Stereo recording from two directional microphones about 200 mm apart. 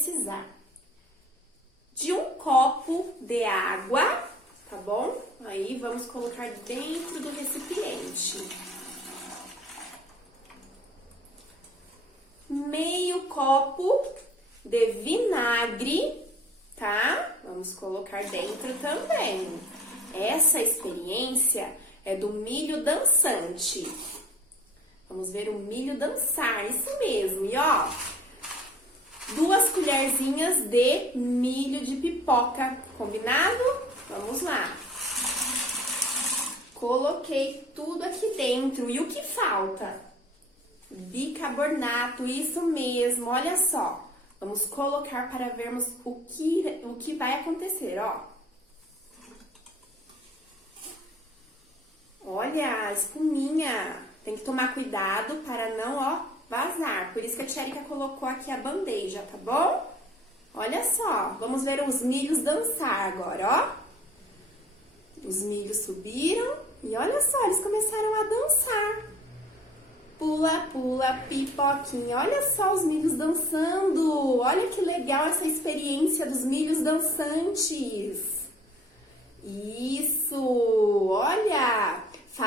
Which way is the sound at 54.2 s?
10° left (ahead or behind).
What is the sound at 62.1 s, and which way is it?
A woman's voice, 15° left (ahead or behind).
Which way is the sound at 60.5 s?
10° left (ahead or behind).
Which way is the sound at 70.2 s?
15° left (ahead or behind).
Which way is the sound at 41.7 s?
10° left (ahead or behind).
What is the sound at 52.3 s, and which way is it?
A woman's voice, 10° left (ahead or behind).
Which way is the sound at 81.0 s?
20° left (ahead or behind).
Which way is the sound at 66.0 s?
15° left (ahead or behind).